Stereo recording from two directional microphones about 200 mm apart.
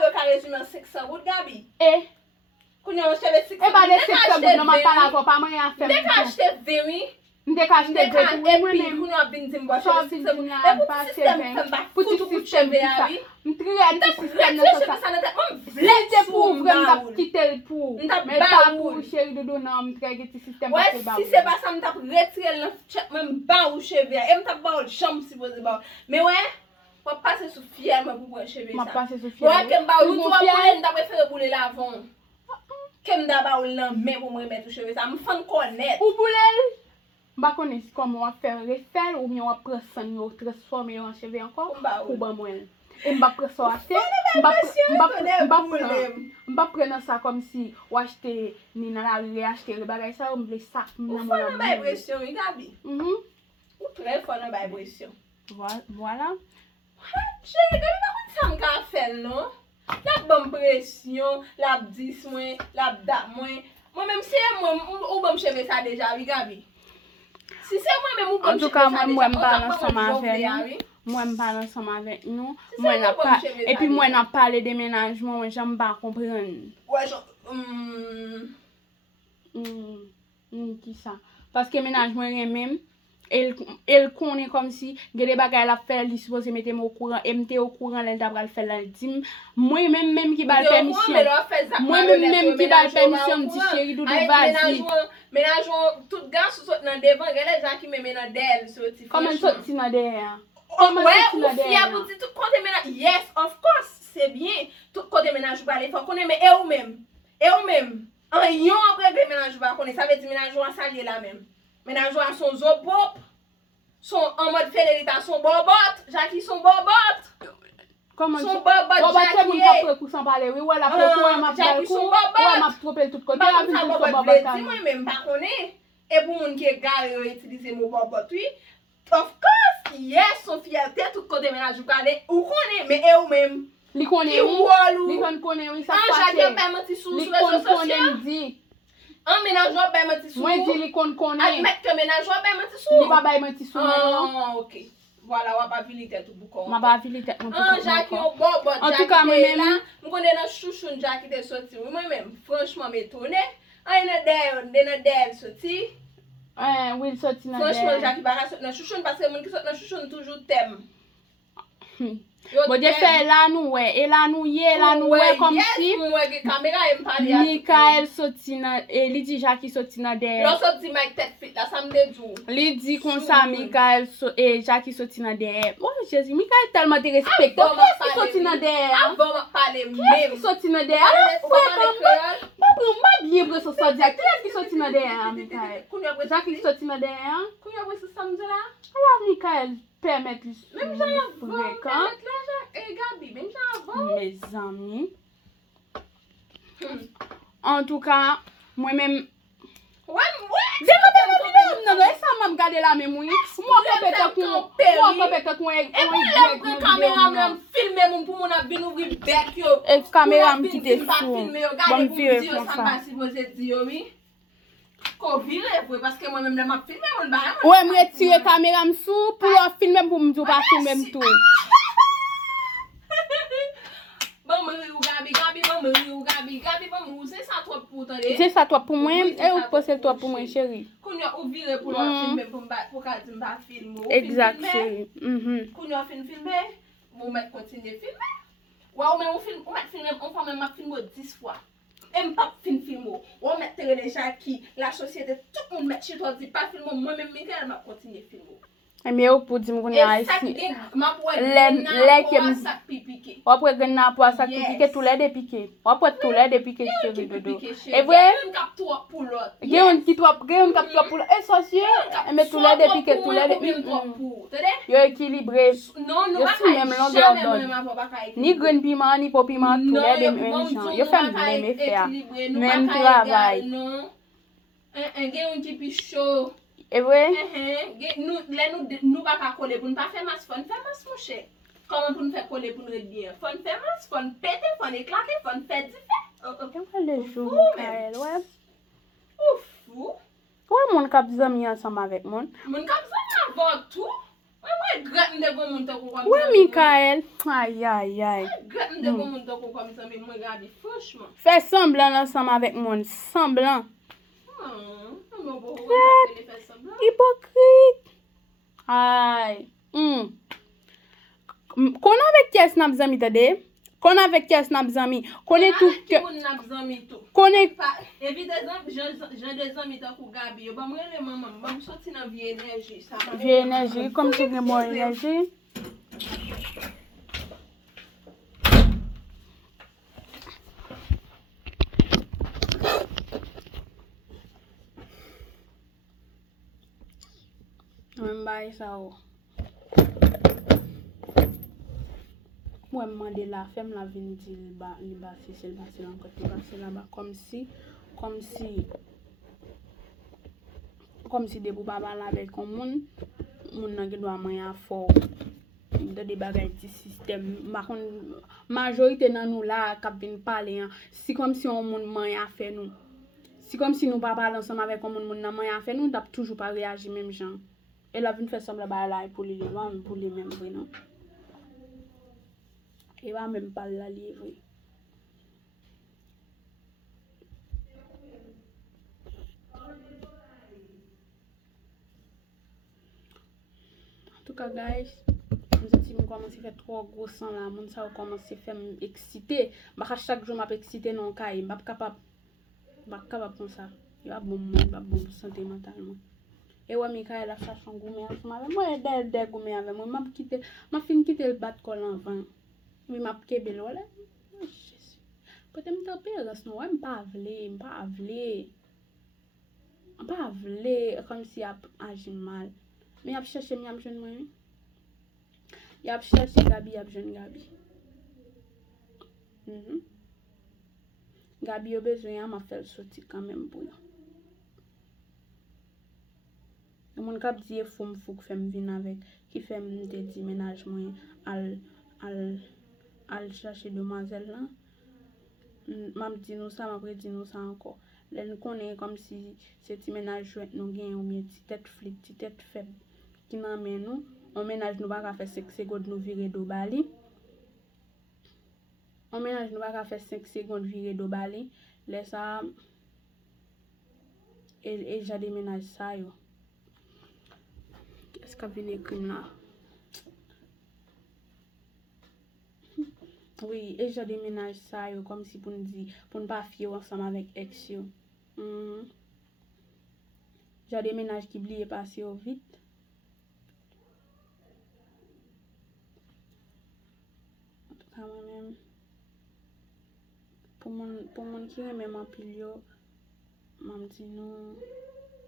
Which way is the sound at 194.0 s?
15° left (ahead or behind).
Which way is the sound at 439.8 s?
10° left (ahead or behind).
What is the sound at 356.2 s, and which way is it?
Speech, 5° left (ahead or behind).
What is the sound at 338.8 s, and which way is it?
Speech, centre (ahead or behind).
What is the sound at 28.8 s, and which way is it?
Speech, 10° left (ahead or behind).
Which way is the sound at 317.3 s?
10° left (ahead or behind).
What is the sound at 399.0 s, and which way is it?
A woman's voice, 25° left (ahead or behind).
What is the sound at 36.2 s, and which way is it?
Speech, 20° left (ahead or behind).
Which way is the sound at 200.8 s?
20° left (ahead or behind).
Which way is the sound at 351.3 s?
15° left (ahead or behind).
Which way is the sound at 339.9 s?
60° left (ahead or behind).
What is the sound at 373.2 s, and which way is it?
A woman's voice, 10° left (ahead or behind).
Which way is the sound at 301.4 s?
10° left (ahead or behind).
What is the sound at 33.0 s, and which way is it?
A woman's voice, 5° right (ahead or behind).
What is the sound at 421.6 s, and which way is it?
A woman's voice, 10° left (ahead or behind).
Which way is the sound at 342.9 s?
15° left (ahead or behind).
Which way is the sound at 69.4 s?
15° left (ahead or behind).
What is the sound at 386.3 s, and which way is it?
A woman's voice, 5° left (ahead or behind).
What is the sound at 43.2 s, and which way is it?
Speech, 25° left (ahead or behind).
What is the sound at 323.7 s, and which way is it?
Speech, centre (ahead or behind).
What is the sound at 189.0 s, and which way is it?
A woman's voice, 15° left (ahead or behind).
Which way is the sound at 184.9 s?
15° left (ahead or behind).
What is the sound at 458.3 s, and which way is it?
Speech, 5° left (ahead or behind).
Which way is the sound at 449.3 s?
15° left (ahead or behind).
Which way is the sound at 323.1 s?
20° left (ahead or behind).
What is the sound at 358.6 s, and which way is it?
Speech, 15° left (ahead or behind).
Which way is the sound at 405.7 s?
10° left (ahead or behind).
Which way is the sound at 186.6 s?
15° left (ahead or behind).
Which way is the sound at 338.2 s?
Centre (ahead or behind).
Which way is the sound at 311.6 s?
10° left (ahead or behind).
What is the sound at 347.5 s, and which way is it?
Speech, 10° left (ahead or behind).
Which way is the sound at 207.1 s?
Centre (ahead or behind).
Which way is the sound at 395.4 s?
15° left (ahead or behind).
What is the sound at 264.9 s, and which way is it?
A woman's voice, 25° left (ahead or behind).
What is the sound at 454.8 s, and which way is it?
Speech, 10° left (ahead or behind).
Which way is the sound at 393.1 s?
10° left (ahead or behind).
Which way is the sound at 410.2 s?
5° left (ahead or behind).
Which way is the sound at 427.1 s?
10° left (ahead or behind).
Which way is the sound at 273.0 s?
15° left (ahead or behind).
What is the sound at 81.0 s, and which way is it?
A woman's voice, 25° left (ahead or behind).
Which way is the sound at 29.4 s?
10° right (ahead or behind).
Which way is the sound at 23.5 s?
15° right (ahead or behind).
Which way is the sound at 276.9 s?
20° left (ahead or behind).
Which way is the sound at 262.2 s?
20° left (ahead or behind).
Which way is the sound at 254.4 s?
20° left (ahead or behind).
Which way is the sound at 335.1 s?
15° left (ahead or behind).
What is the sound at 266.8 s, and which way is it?
A woman's voice, 20° left (ahead or behind).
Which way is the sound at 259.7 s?
25° left (ahead or behind).